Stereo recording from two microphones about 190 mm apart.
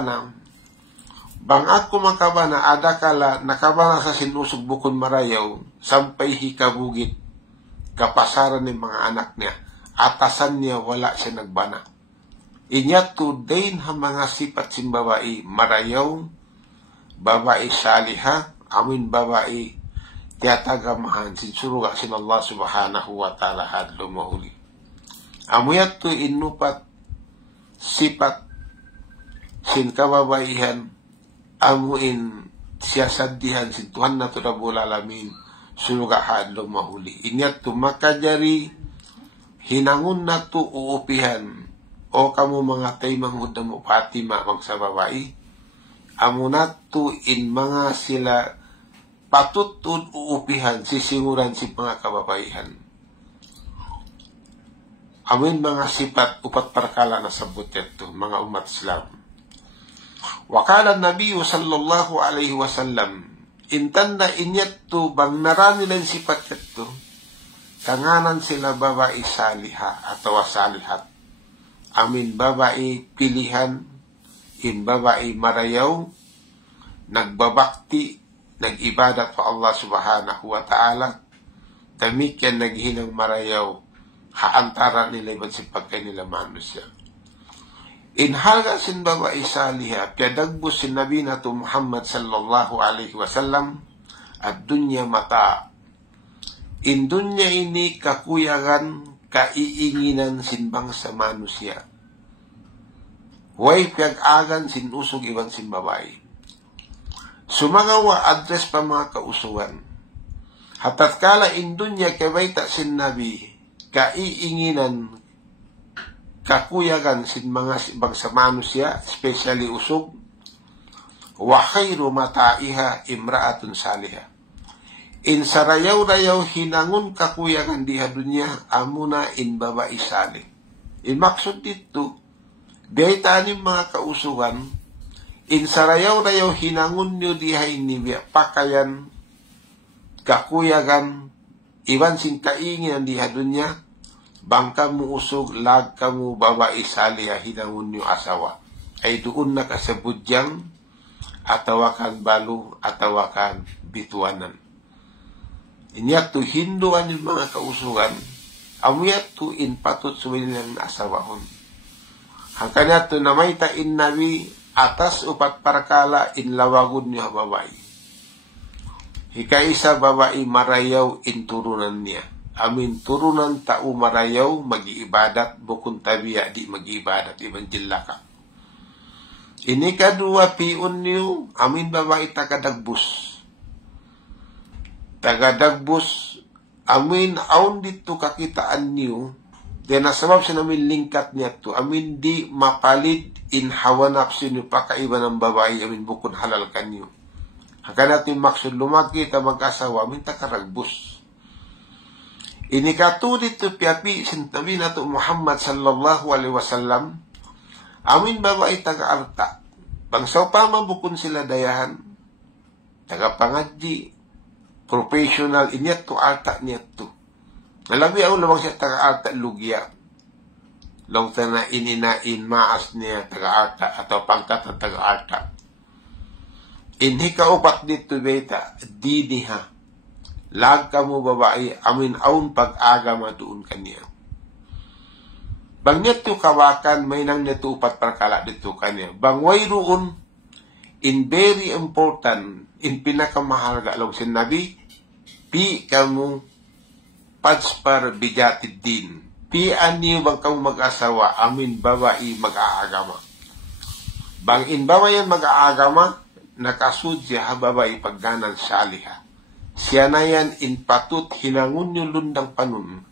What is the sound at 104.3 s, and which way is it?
Speech, 15° right (ahead or behind).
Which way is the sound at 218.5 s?
15° right (ahead or behind).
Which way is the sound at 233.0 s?
15° right (ahead or behind).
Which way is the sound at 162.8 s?
15° right (ahead or behind).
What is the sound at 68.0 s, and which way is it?
A man's voice, 15° right (ahead or behind).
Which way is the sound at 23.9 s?
15° right (ahead or behind).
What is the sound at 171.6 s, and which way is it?
Speech, 25° right (ahead or behind).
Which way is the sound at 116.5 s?
10° right (ahead or behind).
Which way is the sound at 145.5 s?
15° right (ahead or behind).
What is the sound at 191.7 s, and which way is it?
Speech, 10° right (ahead or behind).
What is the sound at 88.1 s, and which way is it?
A man's voice, 10° right (ahead or behind).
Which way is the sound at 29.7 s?
10° right (ahead or behind).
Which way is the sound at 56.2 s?
30° right (ahead or behind).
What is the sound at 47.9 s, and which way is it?
Speech, 15° right (ahead or behind).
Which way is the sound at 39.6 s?
10° right (ahead or behind).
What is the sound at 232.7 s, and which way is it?
A man's voice, 25° right (ahead or behind).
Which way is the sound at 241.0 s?
10° right (ahead or behind).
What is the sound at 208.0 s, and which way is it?
Speech, 15° right (ahead or behind).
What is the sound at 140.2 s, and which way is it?
Speech, 10° right (ahead or behind).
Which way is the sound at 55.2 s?
10° right (ahead or behind).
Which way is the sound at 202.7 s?
10° right (ahead or behind).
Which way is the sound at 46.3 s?
15° right (ahead or behind).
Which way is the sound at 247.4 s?
15° right (ahead or behind).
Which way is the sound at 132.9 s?
10° right (ahead or behind).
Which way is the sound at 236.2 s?
15° right (ahead or behind).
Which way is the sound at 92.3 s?
15° right (ahead or behind).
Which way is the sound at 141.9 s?
15° right (ahead or behind).